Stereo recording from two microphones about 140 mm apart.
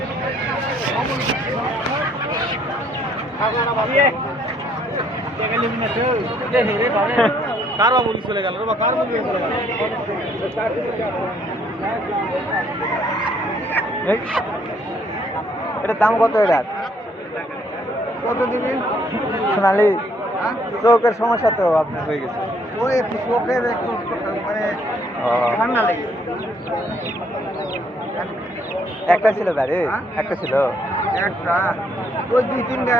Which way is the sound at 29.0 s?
10° left (ahead or behind).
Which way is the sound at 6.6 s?
20° right (ahead or behind).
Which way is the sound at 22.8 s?
20° left (ahead or behind).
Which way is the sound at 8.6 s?
60° right (ahead or behind).